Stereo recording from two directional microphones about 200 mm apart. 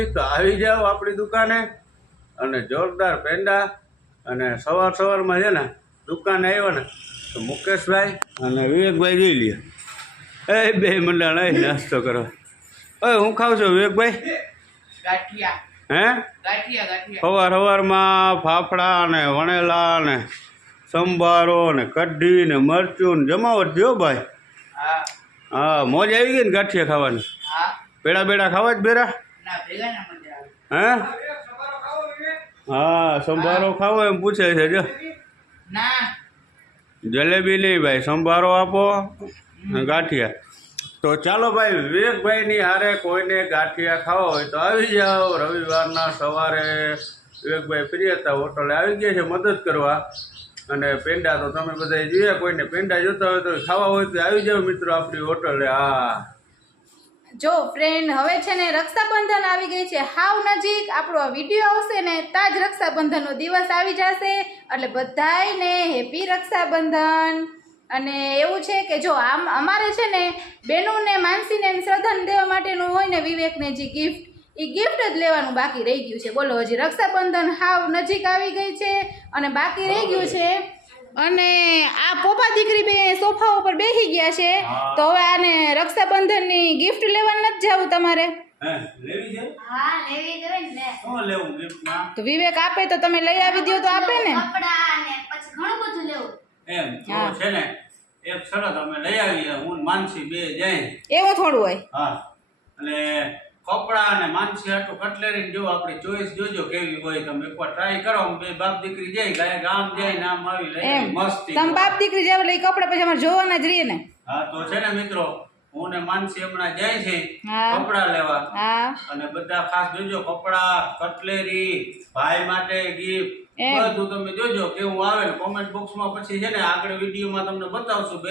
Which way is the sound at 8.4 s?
40° left (ahead or behind).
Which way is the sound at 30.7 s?
Centre (ahead or behind).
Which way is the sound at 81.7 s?
35° left (ahead or behind).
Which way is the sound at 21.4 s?
Centre (ahead or behind).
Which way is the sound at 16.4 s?
20° left (ahead or behind).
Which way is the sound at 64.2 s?
Centre (ahead or behind).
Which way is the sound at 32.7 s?
15° right (ahead or behind).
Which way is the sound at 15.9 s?
5° left (ahead or behind).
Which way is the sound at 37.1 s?
5° left (ahead or behind).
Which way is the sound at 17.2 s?
Centre (ahead or behind).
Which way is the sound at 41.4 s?
15° left (ahead or behind).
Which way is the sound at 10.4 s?
5° left (ahead or behind).